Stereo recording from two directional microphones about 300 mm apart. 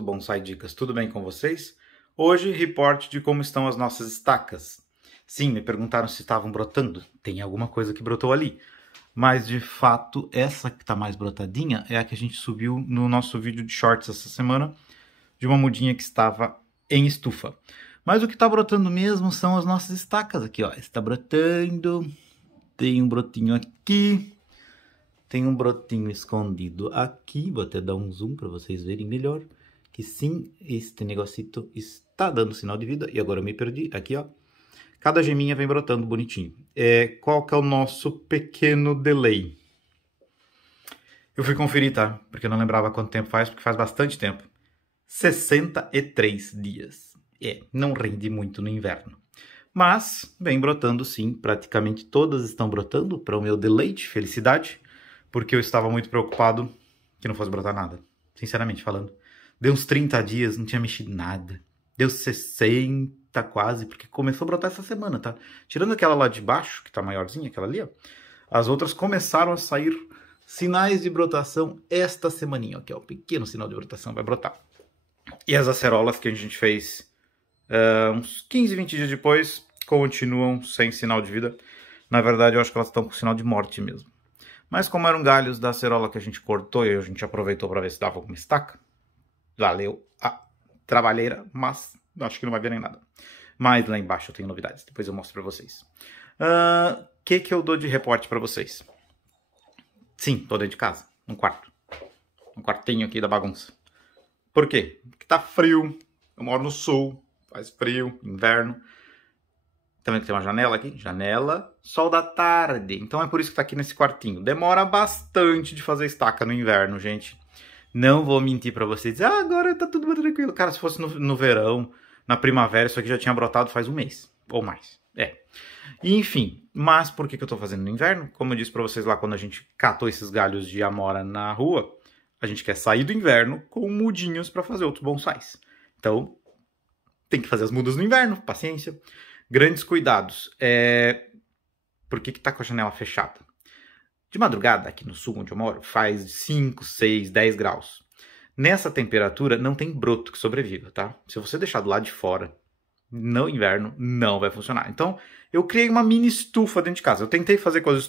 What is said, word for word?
Bonsai Dicas, tudo bem com vocês? Hoje, reporte de como estão as nossas estacas. Sim, me perguntaram se estavam brotando. Tem alguma coisa que brotou ali. Mas, de fato, essa que está mais brotadinha é a que a gente subiu no nosso vídeo de shorts essa semana, de uma mudinha que estava em estufa. Mas o que está brotando mesmo são as nossas estacas aqui, ó. Está brotando, tem um brotinho aqui, tem um brotinho escondido aqui. Vou até dar um zoom para vocês verem melhor. Que sim, este negocito está dando sinal de vida. E agora eu me perdi. Aqui, ó. Cada geminha vem brotando bonitinho. É, qual que é o nosso pequeno delay? Eu fui conferir, tá? Porque eu não lembrava quanto tempo faz, porque faz bastante tempo. sessenta e três dias. É, não rende muito no inverno. Mas vem brotando sim. Praticamente todas estão brotando para o meu deleite, felicidade. Porque eu estava muito preocupado que não fosse brotar nada. Sinceramente falando. Deu uns trinta dias, não tinha mexido nada. Deu sessenta quase, porque começou a brotar essa semana, tá? Tirando aquela lá de baixo, que tá maiorzinha, aquela ali, ó. As outras começaram a sair sinais de brotação esta semaninha, ó. Que é o pequeno sinal de brotação, vai brotar. E as acerolas que a gente fez uh, uns quinze, vinte dias depois, continuam sem sinal de vida. Na verdade, eu acho que elas estão com sinal de morte mesmo. Mas como eram galhos da acerola que a gente cortou e a gente aproveitou para ver se dava alguma estaca, valeu a trabalheira, mas acho que não vai ver nem nada. Mas lá embaixo eu tenho novidades, depois eu mostro para vocês. O uh, que que eu dou de reporte para vocês? Sim, tô dentro de casa, no quarto. Um quartinho aqui da bagunça. Por quê? Porque tá frio, eu moro no sul, faz frio, inverno. Também tem uma janela aqui, janela, sol da tarde. Então é por isso que tá aqui nesse quartinho. Demora bastante de fazer estaca no inverno, gente. Não vou mentir pra vocês, ah, agora tá tudo tranquilo. Cara, se fosse no, no verão, na primavera, isso aqui já tinha brotado faz um mês, ou mais. É. E, enfim, mas por que que eu tô fazendo no inverno? Como eu disse pra vocês lá, quando a gente catou esses galhos de amora na rua, a gente quer sair do inverno com mudinhos pra fazer outros bonsais. Então, tem que fazer as mudas no inverno, paciência. Grandes cuidados. É... Por que que tá com a janela fechada? De madrugada, aqui no sul onde eu moro, faz cinco, seis, dez graus. Nessa temperatura não tem broto que sobreviva, tá? Se você deixar do lado de fora, no inverno, não vai funcionar. Então, eu criei uma mini estufa dentro de casa. Eu tentei fazer com as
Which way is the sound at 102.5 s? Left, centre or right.
Centre.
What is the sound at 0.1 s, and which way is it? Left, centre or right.
Speech, centre.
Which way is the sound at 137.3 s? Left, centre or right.
Centre.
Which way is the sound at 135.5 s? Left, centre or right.
Centre.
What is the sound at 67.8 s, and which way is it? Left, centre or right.
Speech, centre.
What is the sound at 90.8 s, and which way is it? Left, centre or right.
Speech, centre.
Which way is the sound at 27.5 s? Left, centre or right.
Right.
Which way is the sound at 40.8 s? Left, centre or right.
Centre.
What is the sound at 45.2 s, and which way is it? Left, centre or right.
Speech, centre.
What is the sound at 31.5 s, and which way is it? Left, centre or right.
Speech, centre.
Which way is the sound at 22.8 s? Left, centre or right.
Centre.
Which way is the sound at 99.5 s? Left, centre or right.
Centre.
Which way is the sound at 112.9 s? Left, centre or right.
Centre.